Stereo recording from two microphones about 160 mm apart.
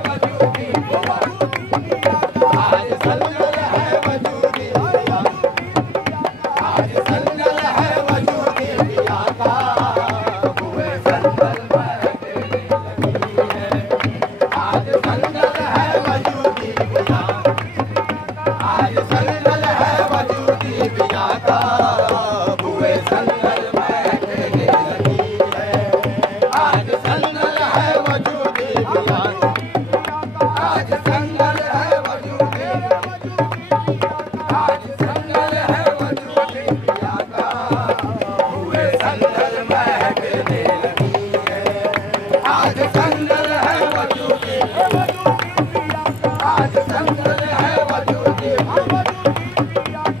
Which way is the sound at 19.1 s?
15° right (ahead or behind).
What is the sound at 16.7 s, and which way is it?
Music, 10° right (ahead or behind).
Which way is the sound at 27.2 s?
30° right (ahead or behind).